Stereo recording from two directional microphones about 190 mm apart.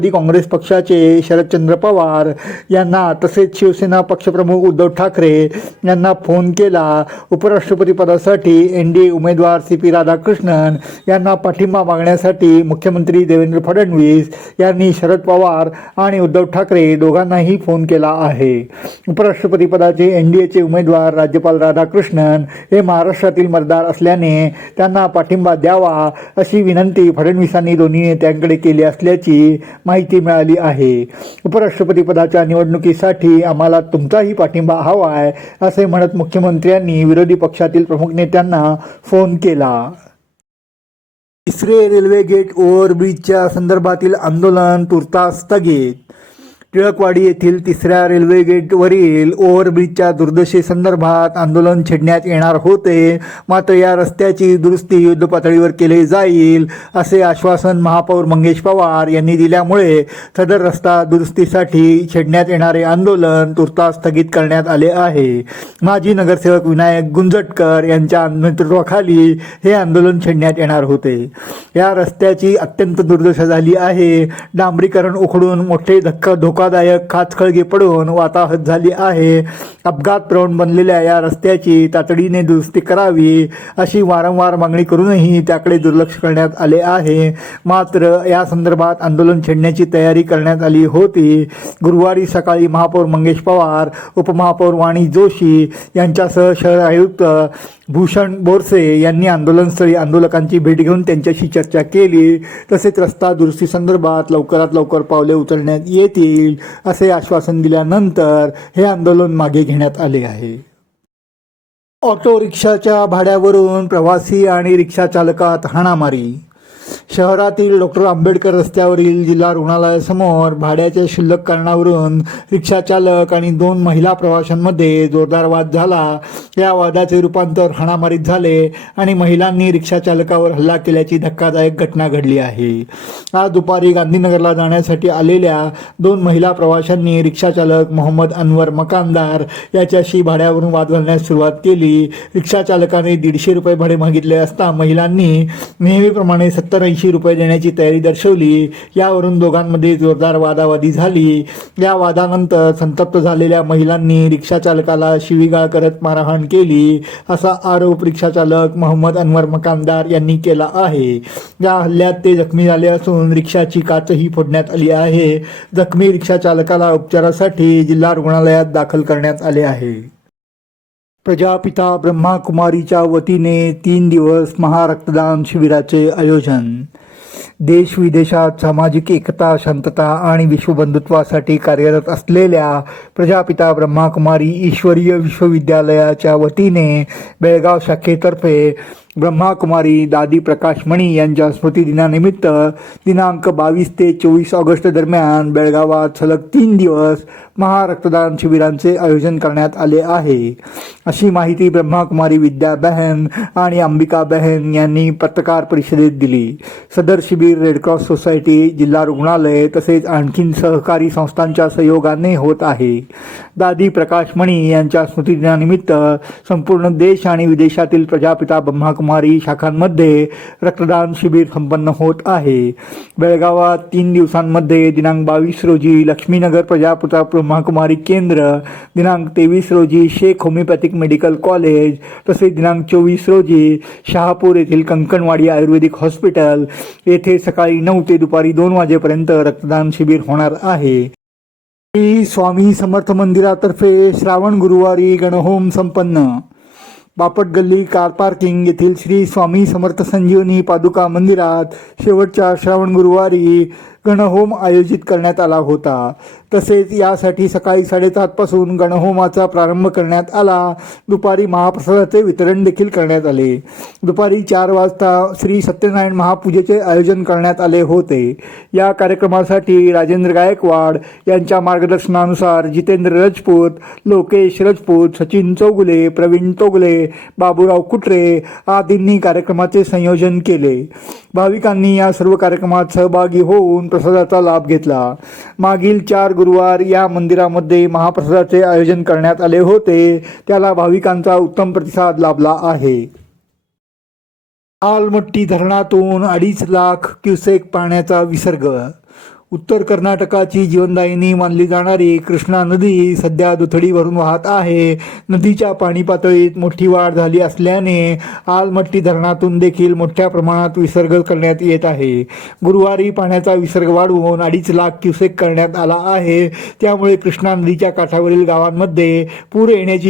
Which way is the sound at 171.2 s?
30° left (ahead or behind).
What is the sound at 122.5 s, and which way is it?
Mantra, 25° left (ahead or behind).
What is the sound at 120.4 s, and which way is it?
Speech, 30° left (ahead or behind).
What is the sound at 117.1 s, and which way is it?
Speech, 20° left (ahead or behind).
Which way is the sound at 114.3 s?
10° left (ahead or behind).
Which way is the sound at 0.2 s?
10° right (ahead or behind).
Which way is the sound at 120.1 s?
15° left (ahead or behind).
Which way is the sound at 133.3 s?
30° left (ahead or behind).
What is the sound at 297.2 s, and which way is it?
A man's voice, 25° left (ahead or behind).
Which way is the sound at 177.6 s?
10° left (ahead or behind).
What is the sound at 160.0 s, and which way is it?
Speech, 30° left (ahead or behind).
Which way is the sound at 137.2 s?
30° left (ahead or behind).